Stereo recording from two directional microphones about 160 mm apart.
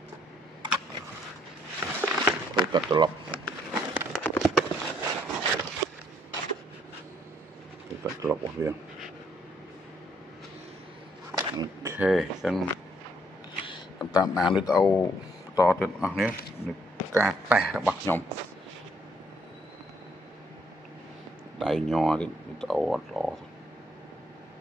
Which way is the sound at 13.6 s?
25° left (ahead or behind).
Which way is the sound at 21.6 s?
Centre (ahead or behind).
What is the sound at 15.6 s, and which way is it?
Speech, 10° left (ahead or behind).